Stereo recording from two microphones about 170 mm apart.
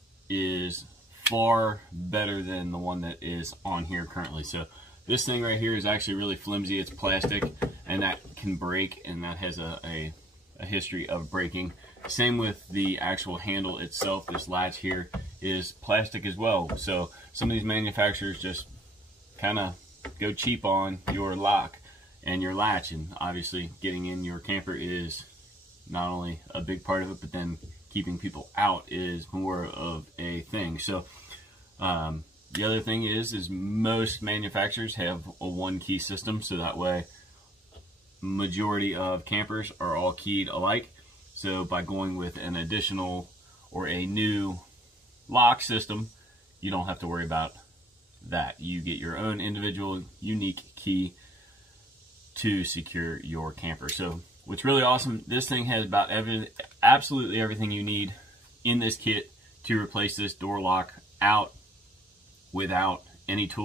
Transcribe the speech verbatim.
is far better than the one that is on here currently. So this thing right here is actually really flimsy. It's plastic, and that can break, and that has a, a, a history of breaking. Same with the actual handle itself. This latch here is plastic as well. So some of these manufacturers just kind of go cheap on your lock and your latch, and obviously getting in your camper is not only a big part of it, but then keeping people out is more of a thing. So um, the other thing is is most manufacturers have a one key system, so that way majority of campers are all keyed alike. So by going with an additional or a new lock system, you don't have to worry about that. You get your own individual unique key to secure your camper. So what's really awesome, this thing has about every, absolutely everything you need in this kit to replace this door lock out without any tools.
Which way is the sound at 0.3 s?
15° right (ahead or behind).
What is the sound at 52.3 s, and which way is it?
Speech, 15° right (ahead or behind).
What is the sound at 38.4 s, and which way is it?
Speech, 20° left (ahead or behind).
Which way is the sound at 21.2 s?
15° right (ahead or behind).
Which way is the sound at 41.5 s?
10° right (ahead or behind).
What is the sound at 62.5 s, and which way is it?
Speech, 10° right (ahead or behind).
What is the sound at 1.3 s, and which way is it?
Speech, 15° right (ahead or behind).